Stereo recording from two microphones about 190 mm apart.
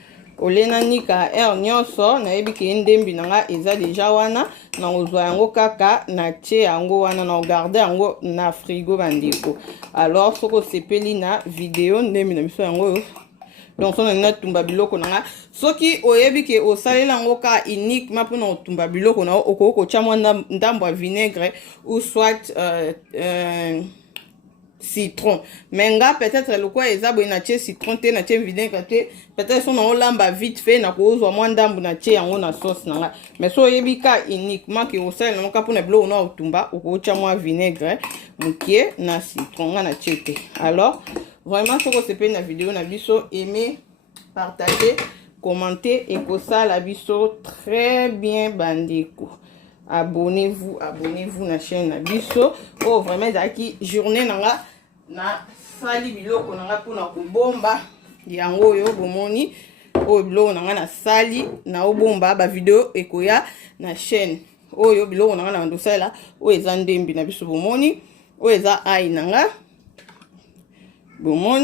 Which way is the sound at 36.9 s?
40° left (ahead or behind).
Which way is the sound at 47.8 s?
45° left (ahead or behind).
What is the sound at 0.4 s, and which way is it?
Speech, 45° left (ahead or behind).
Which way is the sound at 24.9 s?
55° left (ahead or behind).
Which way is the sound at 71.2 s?
40° left (ahead or behind).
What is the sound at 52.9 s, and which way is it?
Speech, 35° left (ahead or behind).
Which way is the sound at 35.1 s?
60° left (ahead or behind).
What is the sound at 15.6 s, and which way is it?
Speech, 60° left (ahead or behind).